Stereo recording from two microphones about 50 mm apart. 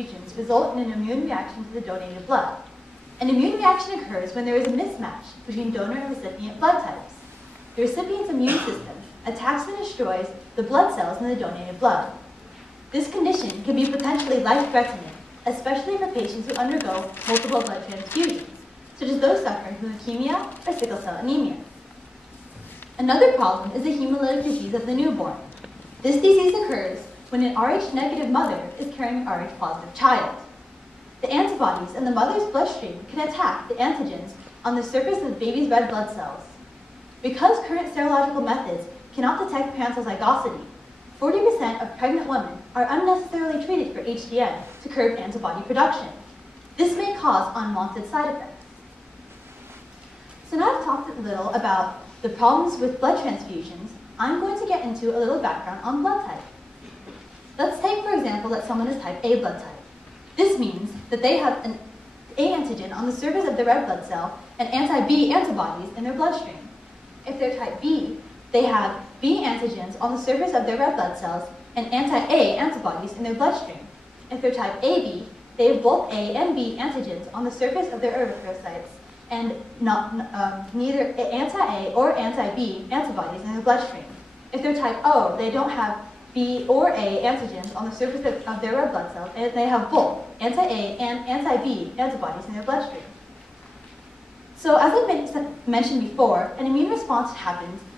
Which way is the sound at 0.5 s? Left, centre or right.
Centre.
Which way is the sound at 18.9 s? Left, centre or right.
Centre.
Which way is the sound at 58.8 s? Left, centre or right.
Centre.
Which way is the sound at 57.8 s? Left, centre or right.
Centre.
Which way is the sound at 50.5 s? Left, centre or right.
Centre.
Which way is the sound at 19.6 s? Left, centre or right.
Centre.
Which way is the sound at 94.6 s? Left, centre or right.
Centre.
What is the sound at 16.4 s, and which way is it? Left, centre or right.
A woman's voice, left.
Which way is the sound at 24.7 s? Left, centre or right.
Centre.